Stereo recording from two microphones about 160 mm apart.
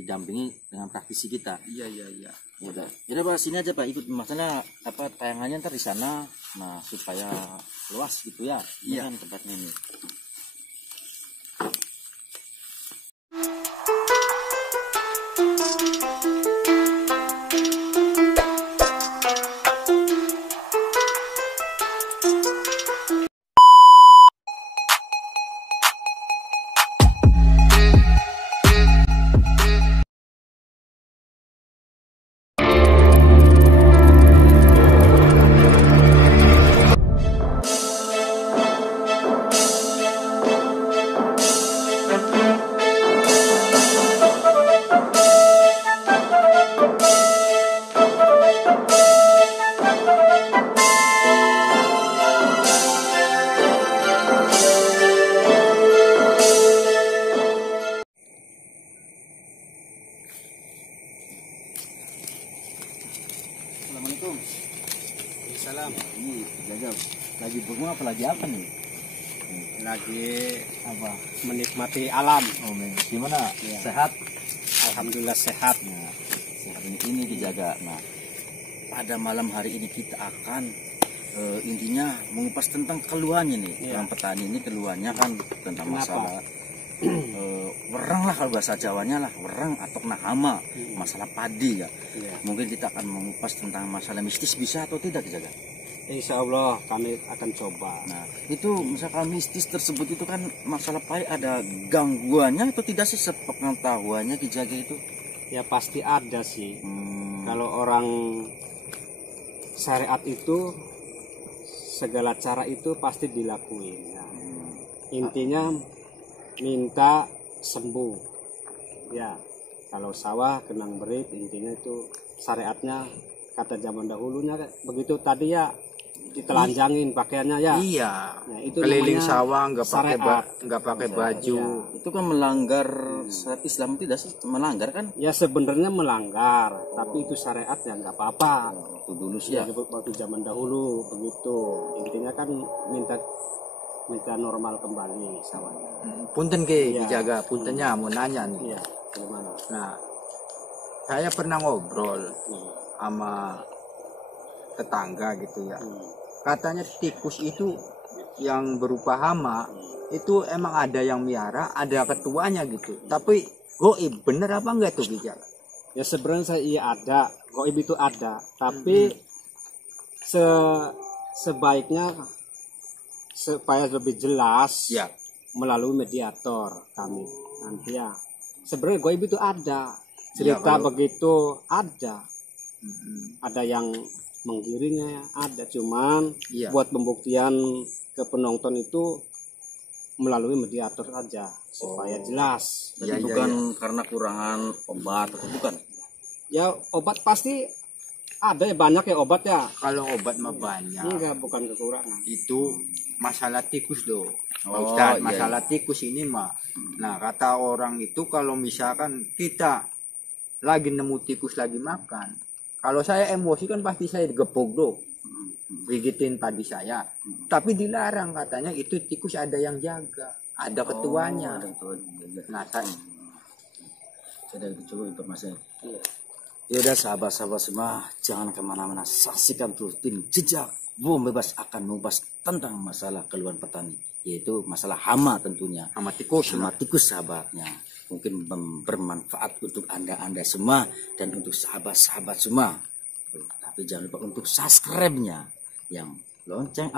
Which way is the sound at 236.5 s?
25° left (ahead or behind).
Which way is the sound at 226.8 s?
10° left (ahead or behind).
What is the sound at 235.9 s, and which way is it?
Speech, centre (ahead or behind).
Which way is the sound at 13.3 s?
Centre (ahead or behind).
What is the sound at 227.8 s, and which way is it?
Speech, 30° left (ahead or behind).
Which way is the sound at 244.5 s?
30° left (ahead or behind).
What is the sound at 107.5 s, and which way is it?
Speech, 45° left (ahead or behind).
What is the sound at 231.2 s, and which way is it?
Speech, 25° left (ahead or behind).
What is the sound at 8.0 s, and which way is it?
Speech, 40° left (ahead or behind).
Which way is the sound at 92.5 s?
20° left (ahead or behind).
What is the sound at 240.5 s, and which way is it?
Speech, 40° left (ahead or behind).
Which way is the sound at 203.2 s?
5° right (ahead or behind).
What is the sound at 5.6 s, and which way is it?
Speech, 30° left (ahead or behind).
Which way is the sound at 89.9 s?
20° left (ahead or behind).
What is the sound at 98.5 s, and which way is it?
Speech, 20° left (ahead or behind).